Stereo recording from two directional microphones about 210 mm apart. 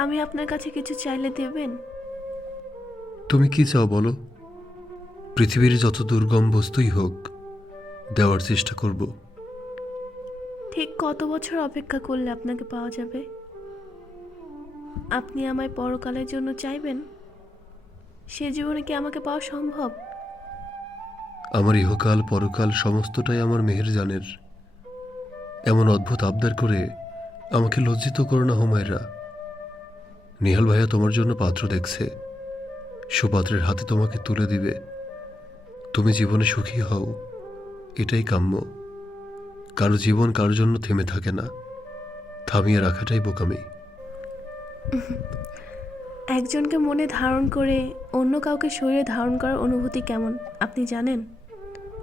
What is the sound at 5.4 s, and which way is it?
A woman's voice, centre (ahead or behind).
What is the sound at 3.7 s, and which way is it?
A man's voice, 20° left (ahead or behind).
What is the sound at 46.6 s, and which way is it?
Speech, 10° right (ahead or behind).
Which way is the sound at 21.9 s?
20° left (ahead or behind).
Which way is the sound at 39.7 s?
Centre (ahead or behind).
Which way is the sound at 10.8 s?
5° left (ahead or behind).